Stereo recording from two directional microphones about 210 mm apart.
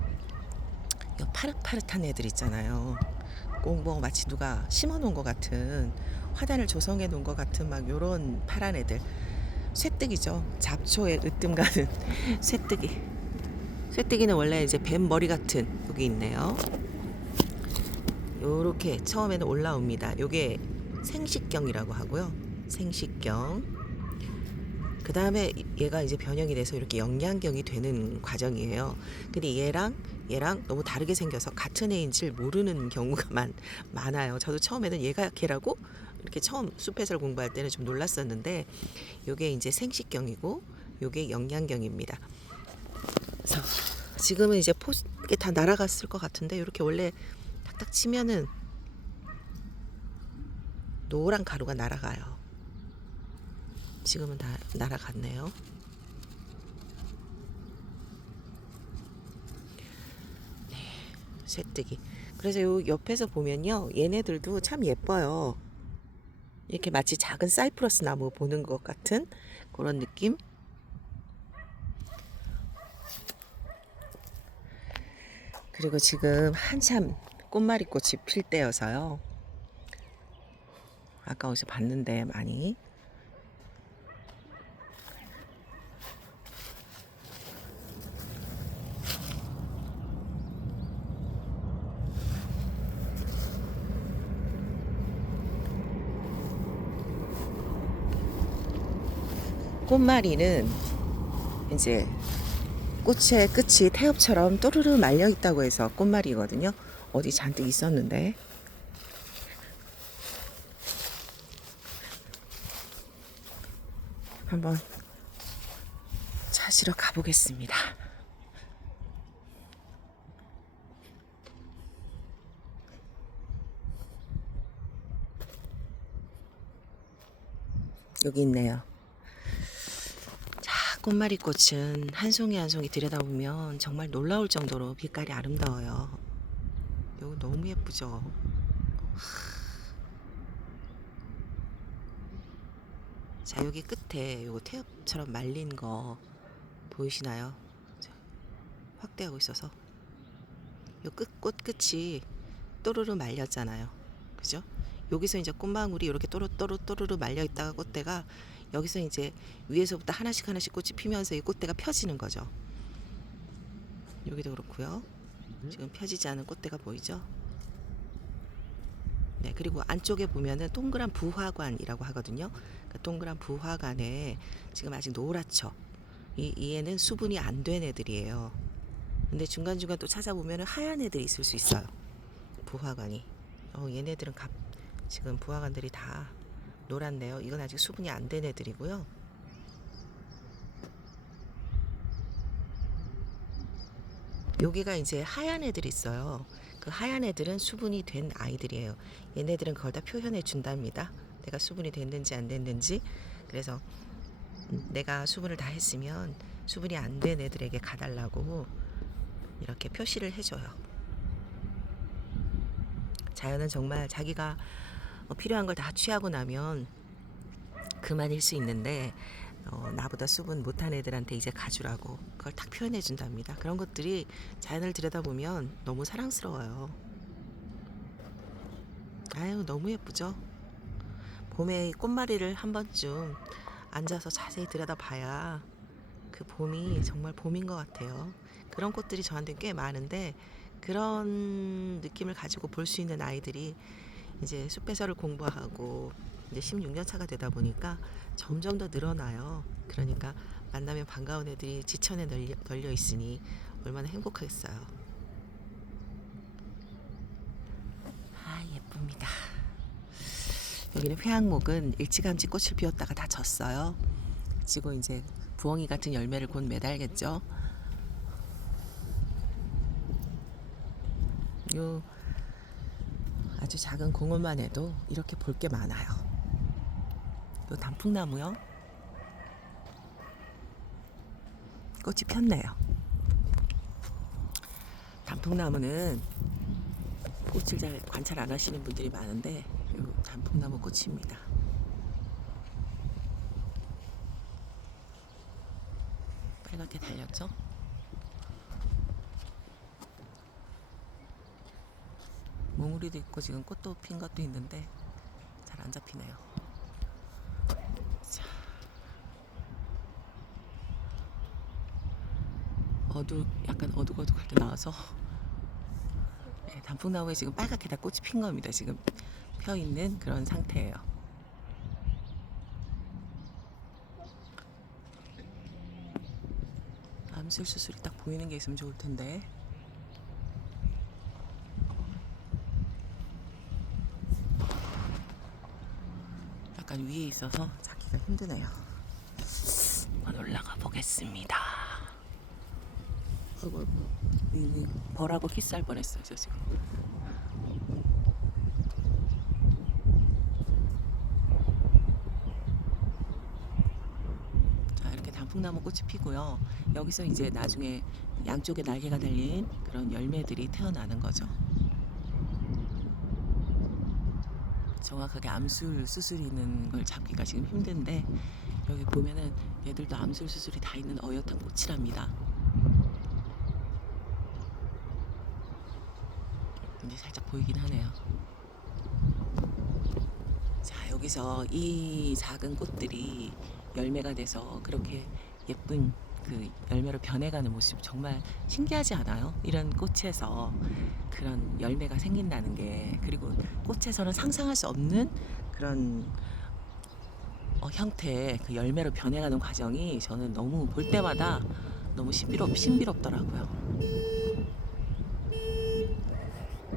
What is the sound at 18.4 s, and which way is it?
Speech, 5° right (ahead or behind).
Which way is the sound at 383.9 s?
5° right (ahead or behind).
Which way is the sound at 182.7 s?
Centre (ahead or behind).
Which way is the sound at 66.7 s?
5° right (ahead or behind).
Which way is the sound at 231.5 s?
15° right (ahead or behind).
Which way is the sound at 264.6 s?
15° right (ahead or behind).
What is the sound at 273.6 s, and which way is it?
Speech, 20° right (ahead or behind).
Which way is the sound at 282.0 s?
15° right (ahead or behind).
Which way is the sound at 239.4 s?
Centre (ahead or behind).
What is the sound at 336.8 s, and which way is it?
Speech, centre (ahead or behind).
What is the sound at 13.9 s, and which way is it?
Speech, 5° left (ahead or behind).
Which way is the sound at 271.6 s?
5° right (ahead or behind).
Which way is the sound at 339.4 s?
15° left (ahead or behind).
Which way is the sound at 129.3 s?
Centre (ahead or behind).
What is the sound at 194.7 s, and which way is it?
Speech, centre (ahead or behind).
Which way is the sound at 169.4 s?
5° right (ahead or behind).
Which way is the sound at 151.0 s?
Centre (ahead or behind).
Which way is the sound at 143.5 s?
Centre (ahead or behind).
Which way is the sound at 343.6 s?
15° left (ahead or behind).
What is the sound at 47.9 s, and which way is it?
Speech, centre (ahead or behind).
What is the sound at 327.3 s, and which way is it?
Speech, 5° right (ahead or behind).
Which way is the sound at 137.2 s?
5° right (ahead or behind).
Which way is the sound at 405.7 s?
15° right (ahead or behind).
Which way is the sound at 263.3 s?
Centre (ahead or behind).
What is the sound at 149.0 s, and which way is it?
Speech, centre (ahead or behind).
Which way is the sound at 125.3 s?
10° left (ahead or behind).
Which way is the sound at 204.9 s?
Centre (ahead or behind).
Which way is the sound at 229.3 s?
Centre (ahead or behind).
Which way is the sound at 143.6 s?
Centre (ahead or behind).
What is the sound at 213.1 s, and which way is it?
Speech, centre (ahead or behind).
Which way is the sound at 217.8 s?
5° right (ahead or behind).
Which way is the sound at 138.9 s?
Centre (ahead or behind).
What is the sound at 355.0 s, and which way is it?
Speech, 5° right (ahead or behind).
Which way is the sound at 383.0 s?
5° right (ahead or behind).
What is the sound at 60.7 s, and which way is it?
Speech, centre (ahead or behind).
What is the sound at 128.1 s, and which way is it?
Speech, 15° left (ahead or behind).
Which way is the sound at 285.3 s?
5° right (ahead or behind).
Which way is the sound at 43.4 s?
Centre (ahead or behind).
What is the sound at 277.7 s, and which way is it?
Speech, 15° right (ahead or behind).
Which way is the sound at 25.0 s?
Centre (ahead or behind).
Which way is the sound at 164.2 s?
Centre (ahead or behind).